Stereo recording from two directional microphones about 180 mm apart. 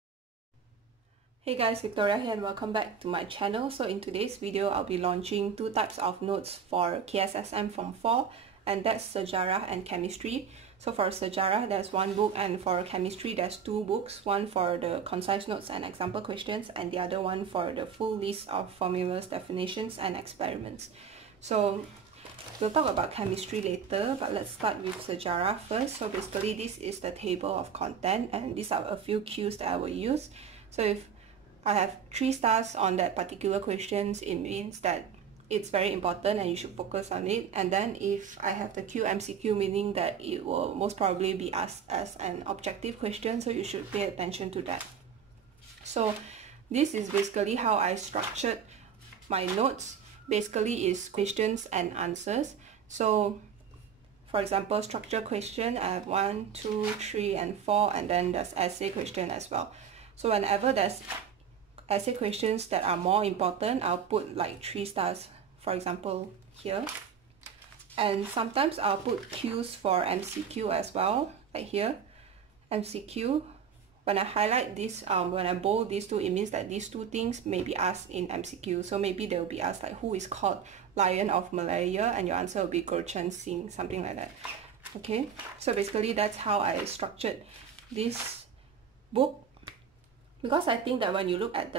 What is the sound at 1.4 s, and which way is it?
Speech, 35° right (ahead or behind).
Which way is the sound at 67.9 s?
30° right (ahead or behind).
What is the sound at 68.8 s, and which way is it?
Speech, 30° right (ahead or behind).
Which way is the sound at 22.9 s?
35° right (ahead or behind).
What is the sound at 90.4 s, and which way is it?
A woman's voice, 30° right (ahead or behind).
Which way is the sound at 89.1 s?
30° right (ahead or behind).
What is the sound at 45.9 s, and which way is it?
Speech, 40° right (ahead or behind).